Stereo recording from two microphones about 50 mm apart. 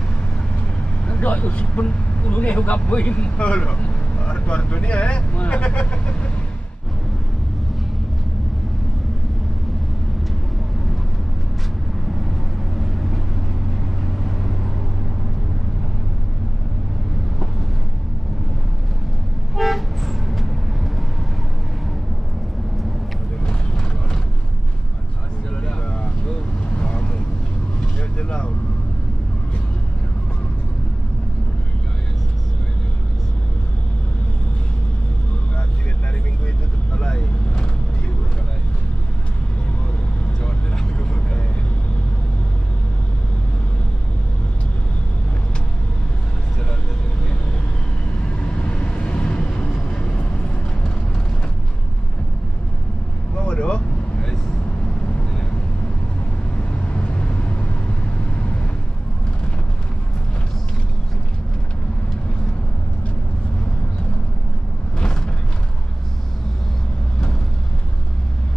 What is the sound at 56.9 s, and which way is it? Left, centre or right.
Vehicle, left.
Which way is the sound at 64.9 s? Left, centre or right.
Centre.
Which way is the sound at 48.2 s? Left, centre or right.
Left.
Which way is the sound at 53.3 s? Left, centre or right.
Left.